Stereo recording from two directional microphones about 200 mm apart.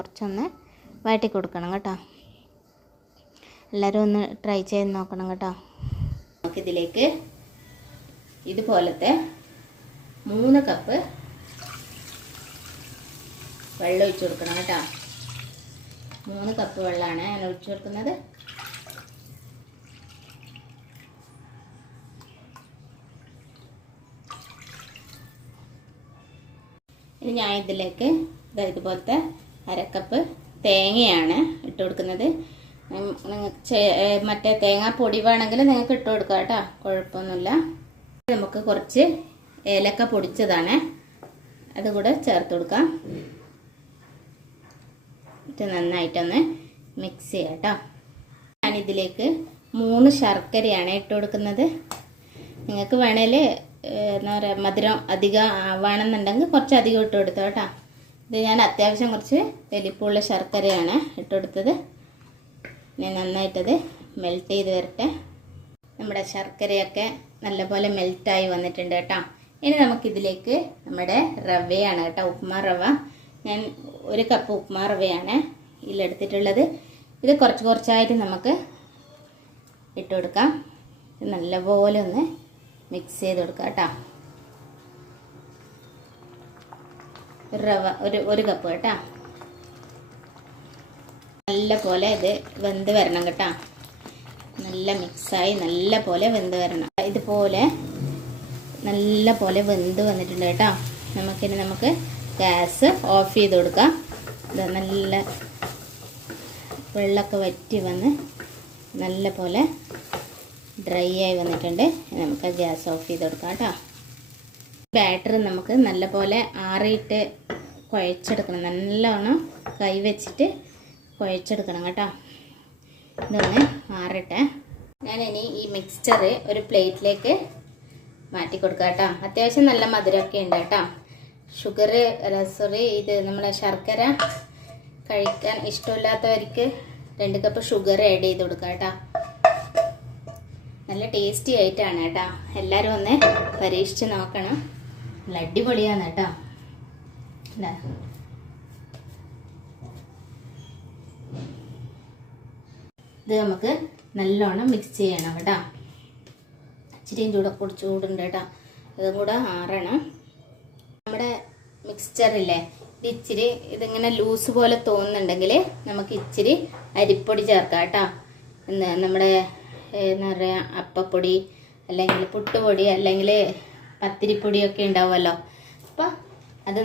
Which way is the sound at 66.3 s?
35° right (ahead or behind).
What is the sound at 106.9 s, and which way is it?
A woman's voice, 35° right (ahead or behind).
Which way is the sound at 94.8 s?
30° right (ahead or behind).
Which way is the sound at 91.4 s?
30° right (ahead or behind).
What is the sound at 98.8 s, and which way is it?
A woman's voice, 40° right (ahead or behind).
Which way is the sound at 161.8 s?
45° left (ahead or behind).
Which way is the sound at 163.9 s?
40° left (ahead or behind).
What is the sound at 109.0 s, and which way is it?
A woman's voice, 35° right (ahead or behind).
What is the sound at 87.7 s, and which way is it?
A woman's voice, 40° right (ahead or behind).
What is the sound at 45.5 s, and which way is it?
A woman's voice, 35° right (ahead or behind).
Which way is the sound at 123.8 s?
40° right (ahead or behind).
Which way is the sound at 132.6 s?
45° left (ahead or behind).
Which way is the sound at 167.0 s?
40° left (ahead or behind).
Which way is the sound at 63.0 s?
30° right (ahead or behind).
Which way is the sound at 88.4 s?
40° right (ahead or behind).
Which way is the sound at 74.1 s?
30° right (ahead or behind).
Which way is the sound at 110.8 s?
35° right (ahead or behind).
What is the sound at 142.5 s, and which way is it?
A woman's voice, 35° left (ahead or behind).